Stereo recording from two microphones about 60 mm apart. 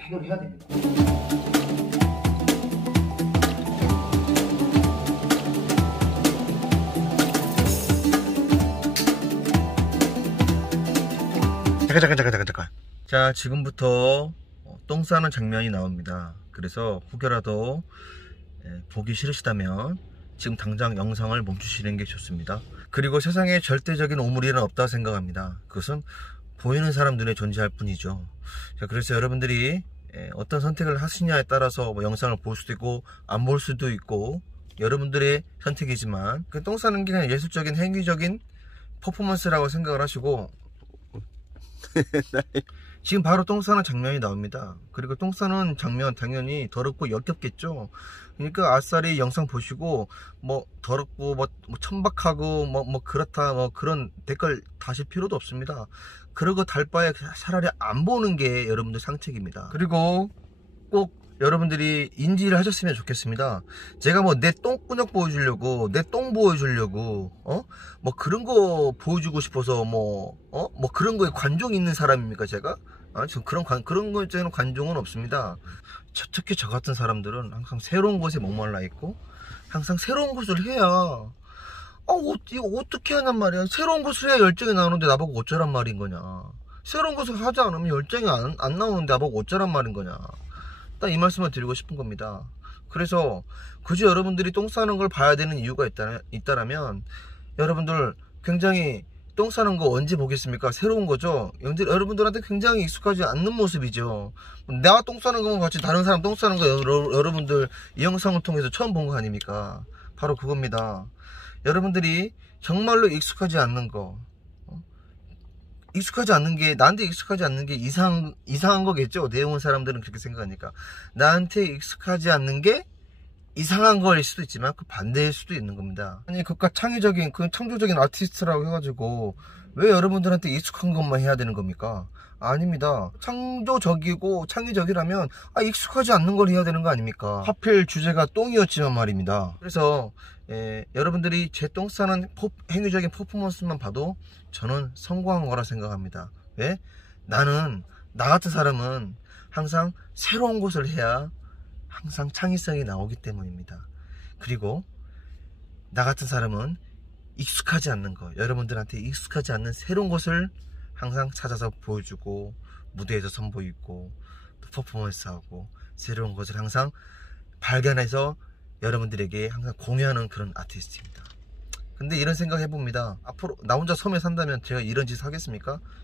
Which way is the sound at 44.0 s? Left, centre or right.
Right.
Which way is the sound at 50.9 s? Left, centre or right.
Right.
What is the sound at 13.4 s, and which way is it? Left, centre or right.
Speech, centre.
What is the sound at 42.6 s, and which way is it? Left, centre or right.
Speech, right.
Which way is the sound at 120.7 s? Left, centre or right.
Right.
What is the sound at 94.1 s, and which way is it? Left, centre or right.
A man's voice, right.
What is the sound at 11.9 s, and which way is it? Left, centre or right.
Speech, right.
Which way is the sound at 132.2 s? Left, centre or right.
Right.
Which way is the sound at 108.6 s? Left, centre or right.
Right.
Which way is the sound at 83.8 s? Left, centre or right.
Right.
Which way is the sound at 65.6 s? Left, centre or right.
Right.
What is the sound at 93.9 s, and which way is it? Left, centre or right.
Speech, right.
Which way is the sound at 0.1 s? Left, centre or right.
Centre.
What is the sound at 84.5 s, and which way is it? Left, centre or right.
Speech, right.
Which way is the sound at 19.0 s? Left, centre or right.
Centre.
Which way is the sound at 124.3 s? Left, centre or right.
Right.